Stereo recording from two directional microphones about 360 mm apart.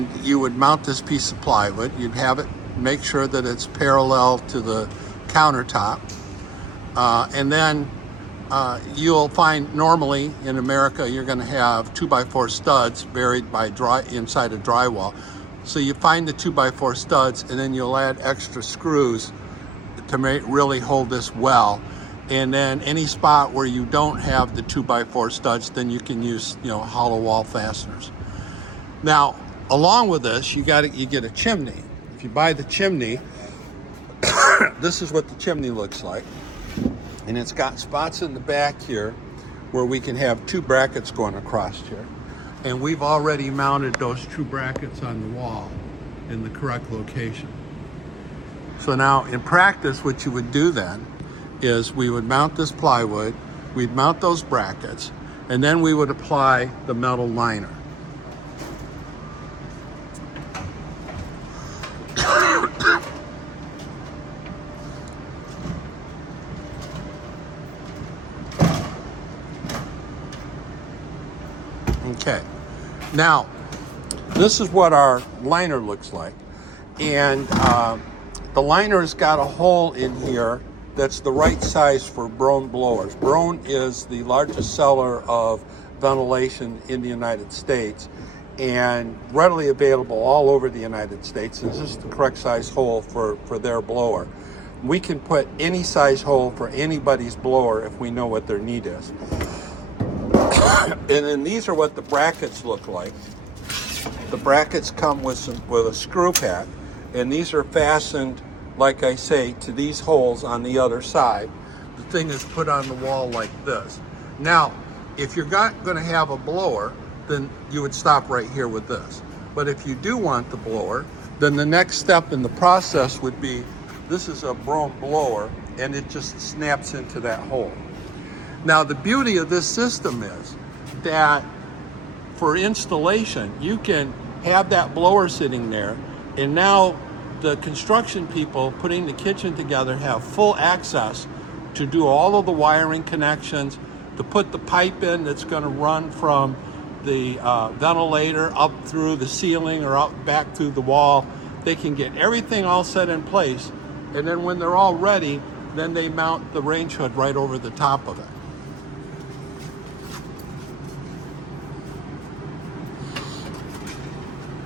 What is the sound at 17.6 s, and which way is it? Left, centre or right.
Speech, centre.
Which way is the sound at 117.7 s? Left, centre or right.
Centre.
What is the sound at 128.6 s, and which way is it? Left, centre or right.
Speech, centre.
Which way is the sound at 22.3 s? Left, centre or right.
Centre.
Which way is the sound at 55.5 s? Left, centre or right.
Centre.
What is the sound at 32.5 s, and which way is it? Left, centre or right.
Speech, right.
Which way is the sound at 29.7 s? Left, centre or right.
Centre.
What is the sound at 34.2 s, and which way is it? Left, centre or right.
Speech, centre.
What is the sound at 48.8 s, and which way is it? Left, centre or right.
Speech, centre.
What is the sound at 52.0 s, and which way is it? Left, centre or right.
Speech, centre.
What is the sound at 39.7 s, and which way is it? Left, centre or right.
A man's voice, centre.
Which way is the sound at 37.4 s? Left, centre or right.
Centre.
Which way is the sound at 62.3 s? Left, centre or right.
Centre.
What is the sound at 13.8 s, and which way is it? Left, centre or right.
Speech, centre.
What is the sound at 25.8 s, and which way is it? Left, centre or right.
Speech, centre.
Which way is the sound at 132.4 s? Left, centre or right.
Centre.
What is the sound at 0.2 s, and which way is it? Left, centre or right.
Speech, centre.